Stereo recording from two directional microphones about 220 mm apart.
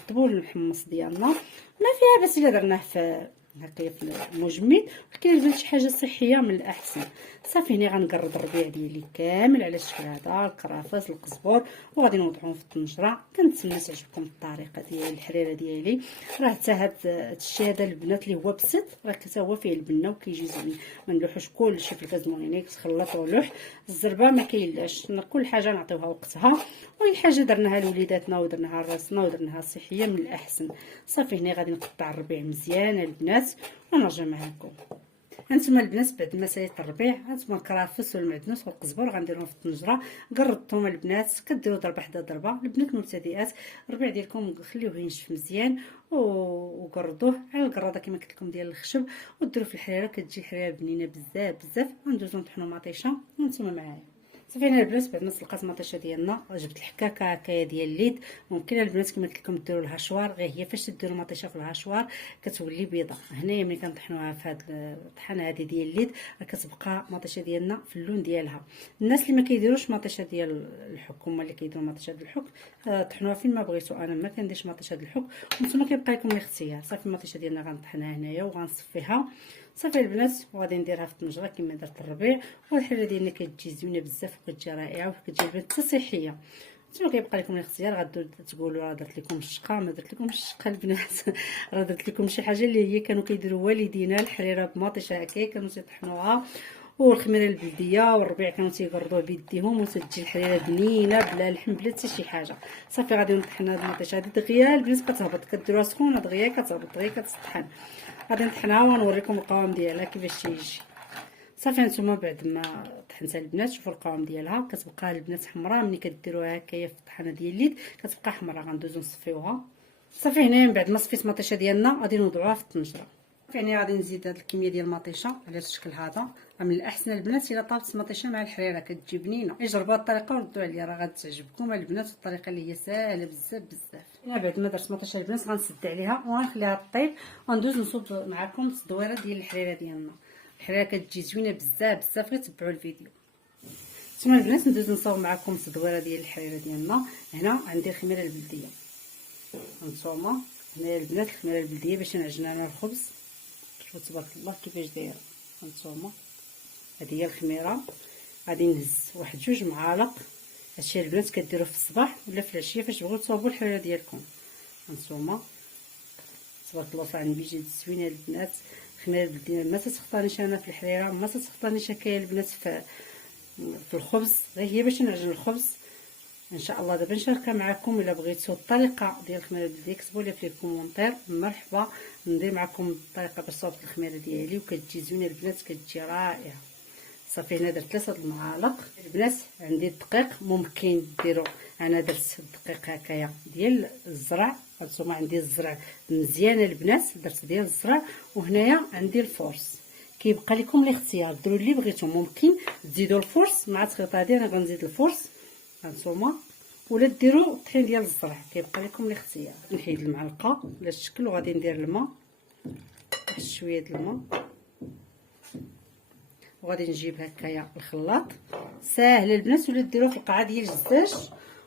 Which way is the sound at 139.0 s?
45° left (ahead or behind).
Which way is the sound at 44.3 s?
45° left (ahead or behind).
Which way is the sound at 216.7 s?
45° left (ahead or behind).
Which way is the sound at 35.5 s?
45° left (ahead or behind).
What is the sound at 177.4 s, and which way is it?
Speech, 45° left (ahead or behind).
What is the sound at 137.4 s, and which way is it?
Speech, 25° left (ahead or behind).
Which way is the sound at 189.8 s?
40° left (ahead or behind).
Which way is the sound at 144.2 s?
40° left (ahead or behind).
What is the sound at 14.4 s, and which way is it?
Speech, 40° left (ahead or behind).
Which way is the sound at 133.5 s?
50° left (ahead or behind).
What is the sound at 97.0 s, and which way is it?
Speech, 40° left (ahead or behind).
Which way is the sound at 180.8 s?
45° left (ahead or behind).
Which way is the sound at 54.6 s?
45° left (ahead or behind).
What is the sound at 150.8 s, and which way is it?
Speech, 50° left (ahead or behind).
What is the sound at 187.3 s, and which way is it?
Speech, 45° left (ahead or behind).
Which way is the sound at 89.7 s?
45° left (ahead or behind).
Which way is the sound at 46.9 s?
45° left (ahead or behind).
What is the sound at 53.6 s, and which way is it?
A woman's voice, 30° left (ahead or behind).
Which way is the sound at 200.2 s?
35° left (ahead or behind).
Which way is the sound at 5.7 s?
45° left (ahead or behind).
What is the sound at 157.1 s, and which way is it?
Speech, 45° left (ahead or behind).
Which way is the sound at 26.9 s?
45° left (ahead or behind).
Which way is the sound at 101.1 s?
40° left (ahead or behind).